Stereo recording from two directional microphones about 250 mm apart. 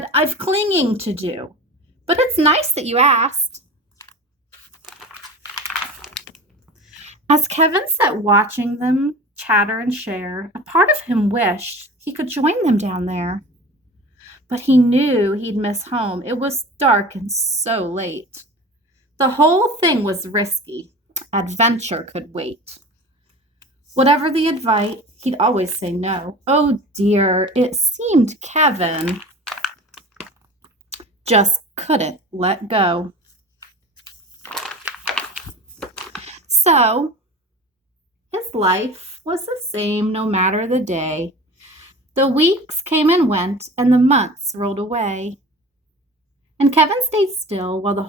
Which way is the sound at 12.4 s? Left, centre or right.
Right.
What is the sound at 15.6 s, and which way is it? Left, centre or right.
A woman's voice, right.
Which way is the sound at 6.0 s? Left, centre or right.
Centre.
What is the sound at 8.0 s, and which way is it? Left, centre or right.
Speech, centre.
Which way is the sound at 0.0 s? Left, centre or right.
Right.